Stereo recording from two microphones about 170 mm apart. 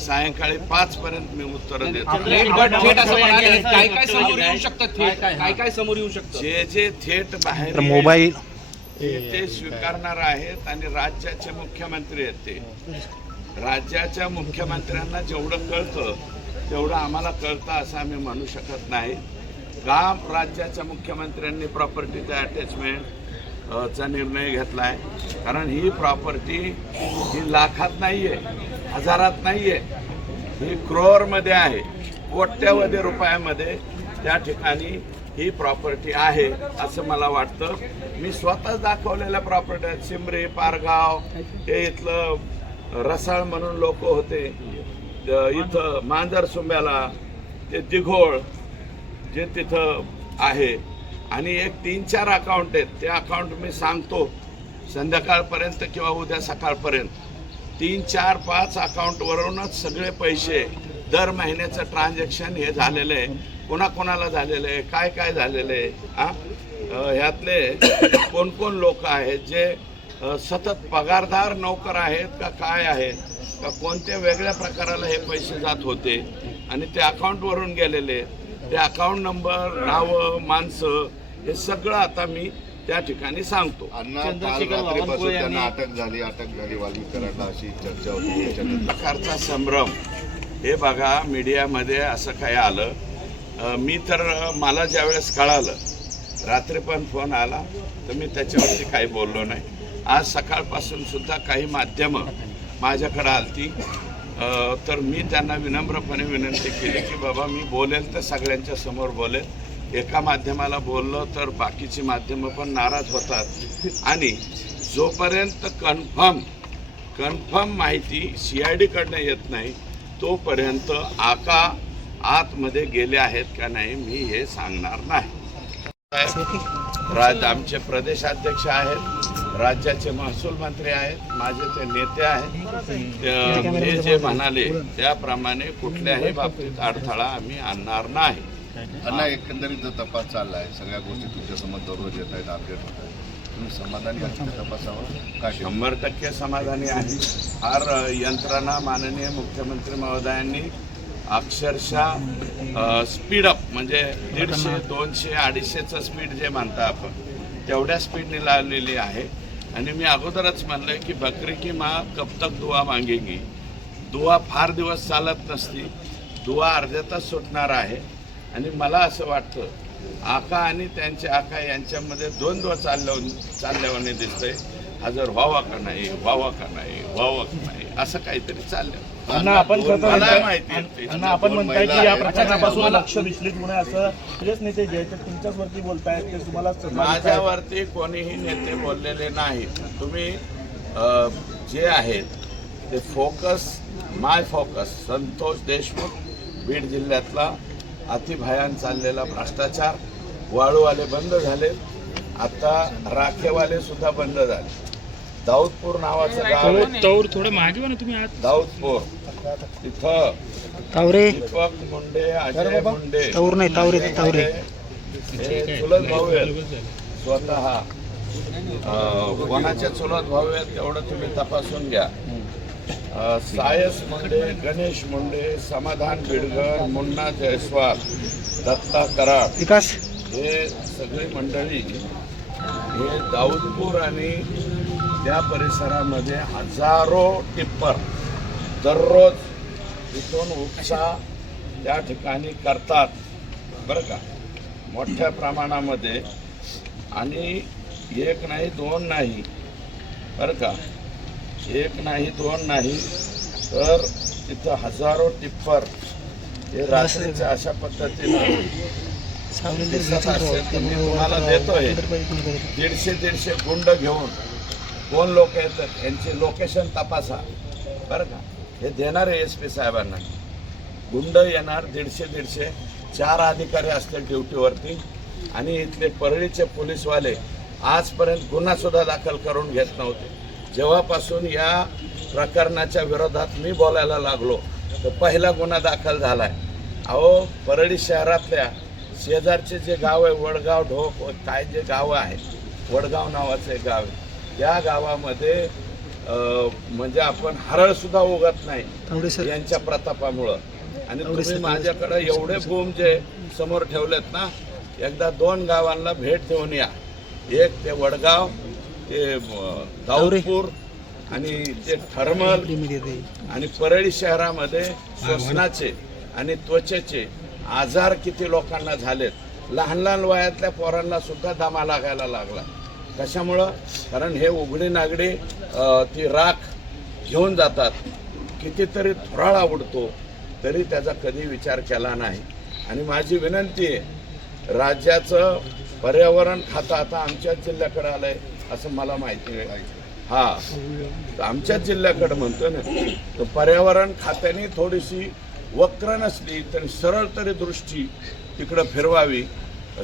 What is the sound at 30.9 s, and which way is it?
A man's voice, 10° right (ahead or behind).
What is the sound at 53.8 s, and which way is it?
A man's voice, 10° right (ahead or behind).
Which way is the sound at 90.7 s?
10° right (ahead or behind).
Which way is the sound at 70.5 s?
5° right (ahead or behind).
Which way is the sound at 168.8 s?
10° right (ahead or behind).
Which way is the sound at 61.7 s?
10° right (ahead or behind).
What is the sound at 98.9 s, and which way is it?
Speech, 10° right (ahead or behind).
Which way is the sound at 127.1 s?
10° right (ahead or behind).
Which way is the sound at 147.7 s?
10° right (ahead or behind).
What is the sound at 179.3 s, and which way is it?
A man's voice, centre (ahead or behind).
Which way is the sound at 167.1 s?
Centre (ahead or behind).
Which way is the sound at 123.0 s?
5° right (ahead or behind).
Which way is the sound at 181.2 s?
Centre (ahead or behind).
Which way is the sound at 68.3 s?
5° right (ahead or behind).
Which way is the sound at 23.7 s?
15° right (ahead or behind).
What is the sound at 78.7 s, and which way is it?
Speech, 10° right (ahead or behind).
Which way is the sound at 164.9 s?
10° right (ahead or behind).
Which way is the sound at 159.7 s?
5° right (ahead or behind).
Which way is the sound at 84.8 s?
Centre (ahead or behind).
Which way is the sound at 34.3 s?
5° right (ahead or behind).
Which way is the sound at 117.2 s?
10° right (ahead or behind).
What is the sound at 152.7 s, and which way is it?
A man's voice, 10° right (ahead or behind).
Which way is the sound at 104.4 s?
10° right (ahead or behind).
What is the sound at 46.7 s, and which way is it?
A man's voice, 5° right (ahead or behind).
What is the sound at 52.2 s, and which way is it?
A man's voice, 5° right (ahead or behind).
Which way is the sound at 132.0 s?
10° right (ahead or behind).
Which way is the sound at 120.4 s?
10° right (ahead or behind).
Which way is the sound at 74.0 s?
5° right (ahead or behind).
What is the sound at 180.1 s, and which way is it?
A man's voice, 15° right (ahead or behind).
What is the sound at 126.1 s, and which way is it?
Speech, centre (ahead or behind).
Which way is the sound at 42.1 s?
15° right (ahead or behind).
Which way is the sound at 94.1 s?
5° right (ahead or behind).